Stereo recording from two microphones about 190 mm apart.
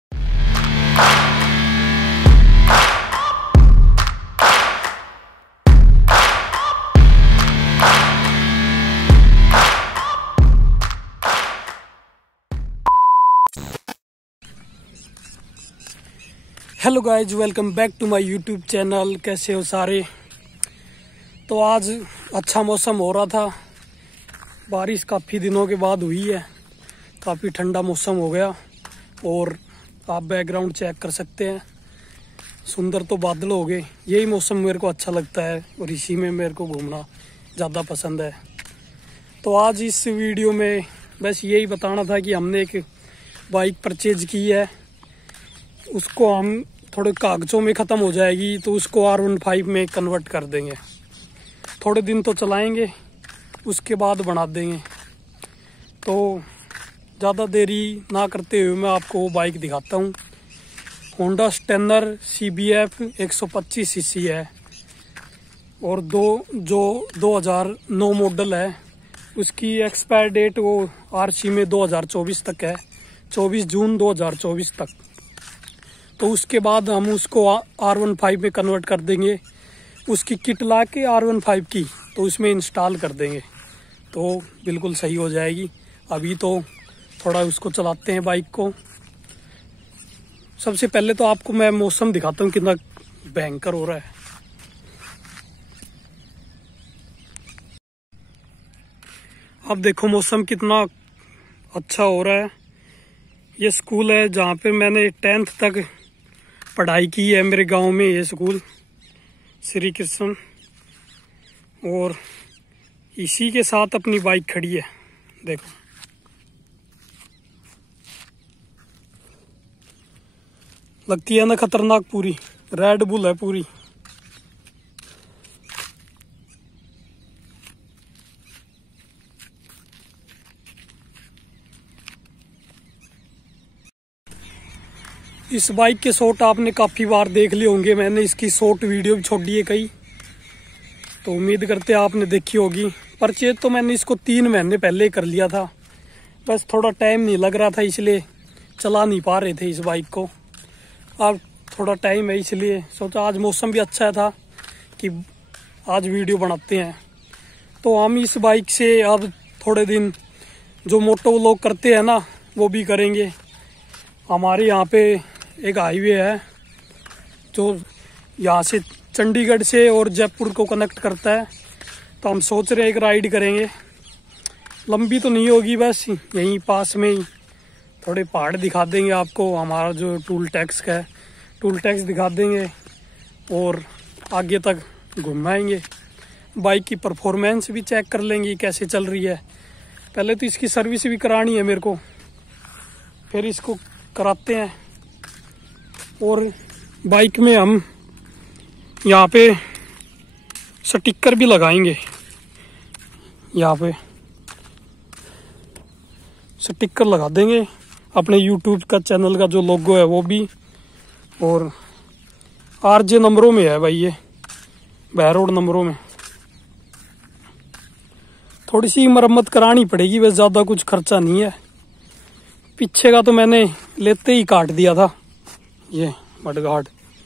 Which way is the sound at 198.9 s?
Centre (ahead or behind).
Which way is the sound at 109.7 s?
5° left (ahead or behind).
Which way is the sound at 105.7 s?
5° right (ahead or behind).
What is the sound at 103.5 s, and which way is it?
Speech, 10° left (ahead or behind).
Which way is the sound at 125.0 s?
Centre (ahead or behind).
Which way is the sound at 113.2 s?
15° left (ahead or behind).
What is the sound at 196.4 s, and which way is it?
Speech, 40° right (ahead or behind).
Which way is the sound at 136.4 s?
Centre (ahead or behind).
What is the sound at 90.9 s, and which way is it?
Speech, centre (ahead or behind).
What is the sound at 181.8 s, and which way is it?
A man's voice, 10° left (ahead or behind).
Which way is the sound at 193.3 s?
5° left (ahead or behind).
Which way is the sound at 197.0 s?
50° right (ahead or behind).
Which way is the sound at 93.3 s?
Centre (ahead or behind).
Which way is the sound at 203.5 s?
Centre (ahead or behind).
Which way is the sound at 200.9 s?
Centre (ahead or behind).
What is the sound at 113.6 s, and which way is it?
Speech, centre (ahead or behind).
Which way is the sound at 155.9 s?
5° left (ahead or behind).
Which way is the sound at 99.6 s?
5° left (ahead or behind).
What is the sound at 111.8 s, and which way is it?
Speech, centre (ahead or behind).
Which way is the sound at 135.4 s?
Centre (ahead or behind).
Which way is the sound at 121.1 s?
Centre (ahead or behind).